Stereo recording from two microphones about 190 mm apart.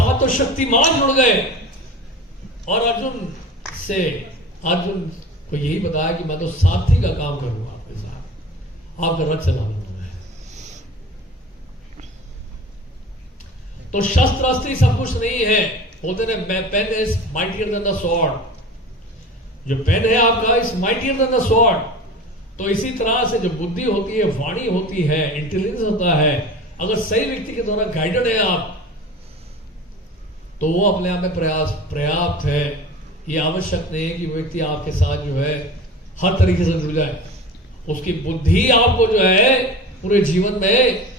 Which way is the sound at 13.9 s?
40° left (ahead or behind).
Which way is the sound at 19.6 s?
45° left (ahead or behind).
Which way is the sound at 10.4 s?
35° right (ahead or behind).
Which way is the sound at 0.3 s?
45° left (ahead or behind).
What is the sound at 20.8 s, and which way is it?
Speech, 40° left (ahead or behind).